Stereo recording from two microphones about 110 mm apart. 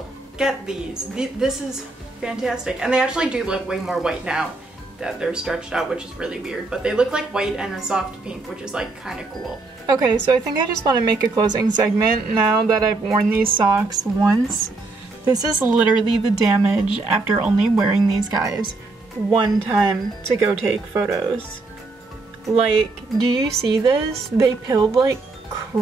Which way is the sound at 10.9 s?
35° right (ahead or behind).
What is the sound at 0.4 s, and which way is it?
A woman's voice, 5° right (ahead or behind).